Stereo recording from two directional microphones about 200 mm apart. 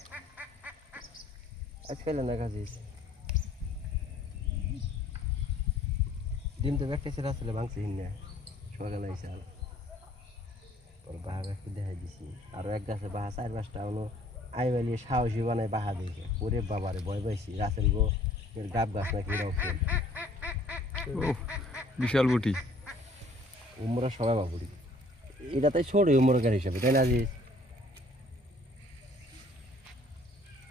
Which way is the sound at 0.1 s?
10° right (ahead or behind).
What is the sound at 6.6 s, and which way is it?
Speech, 25° right (ahead or behind).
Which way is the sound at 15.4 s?
35° right (ahead or behind).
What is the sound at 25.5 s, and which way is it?
Speech, 35° right (ahead or behind).